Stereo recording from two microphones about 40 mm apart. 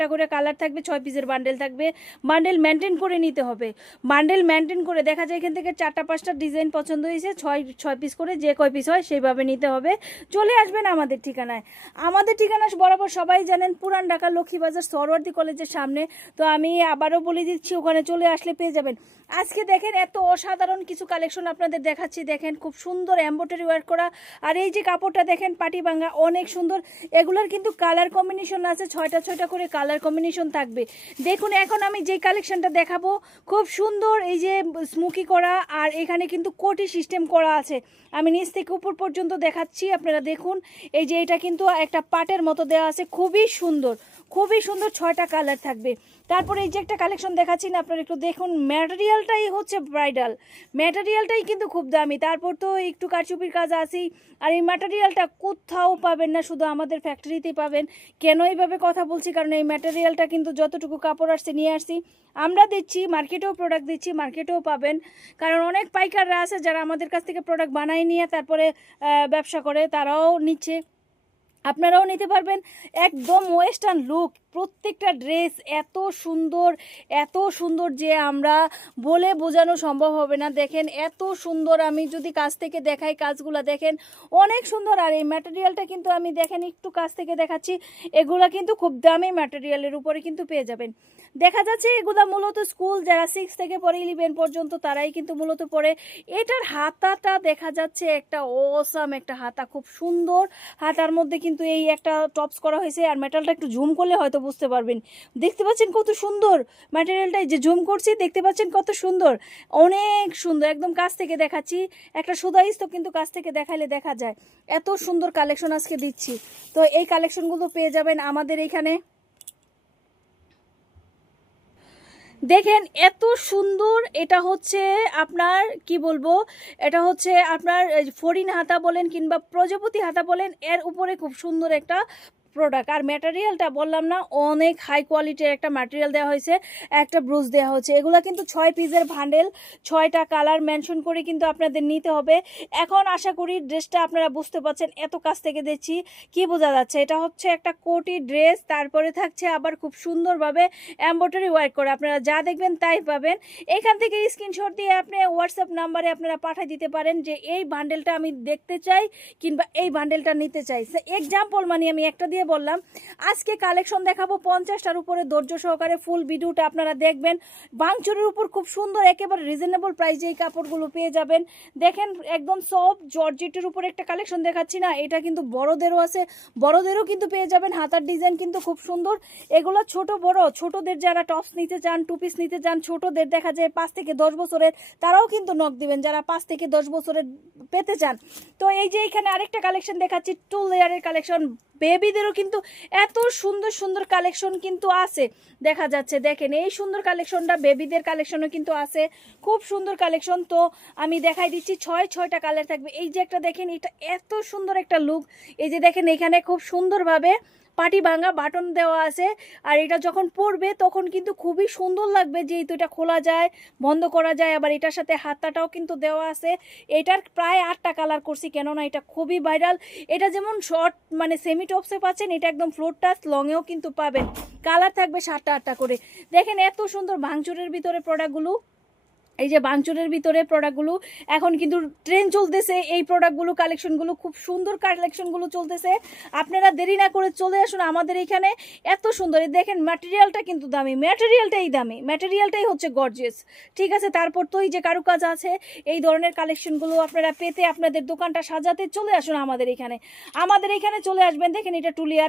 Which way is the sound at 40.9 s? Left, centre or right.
Right.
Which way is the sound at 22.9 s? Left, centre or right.
Centre.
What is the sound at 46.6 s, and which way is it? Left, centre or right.
A woman's voice, centre.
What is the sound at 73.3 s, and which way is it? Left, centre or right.
A woman's voice, right.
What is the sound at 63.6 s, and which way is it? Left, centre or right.
A woman's voice, centre.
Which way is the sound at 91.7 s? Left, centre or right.
Right.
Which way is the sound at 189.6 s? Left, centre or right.
Right.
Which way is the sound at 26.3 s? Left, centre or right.
Right.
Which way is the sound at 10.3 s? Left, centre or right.
Right.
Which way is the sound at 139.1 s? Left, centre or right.
Right.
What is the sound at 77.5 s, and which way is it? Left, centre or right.
Speech, right.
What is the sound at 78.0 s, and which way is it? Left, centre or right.
A woman's voice, right.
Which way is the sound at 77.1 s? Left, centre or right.
Right.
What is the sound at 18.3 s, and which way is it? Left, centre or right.
Speech, right.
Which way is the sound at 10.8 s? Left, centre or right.
Right.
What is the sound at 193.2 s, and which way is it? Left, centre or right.
A woman's voice, centre.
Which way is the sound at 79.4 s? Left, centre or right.
Right.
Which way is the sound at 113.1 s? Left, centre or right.
Right.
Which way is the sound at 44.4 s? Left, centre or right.
Right.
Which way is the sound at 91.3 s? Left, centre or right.
Right.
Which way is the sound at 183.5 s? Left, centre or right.
Right.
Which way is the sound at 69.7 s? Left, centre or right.
Right.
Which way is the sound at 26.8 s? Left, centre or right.
Right.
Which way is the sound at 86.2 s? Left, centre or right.
Right.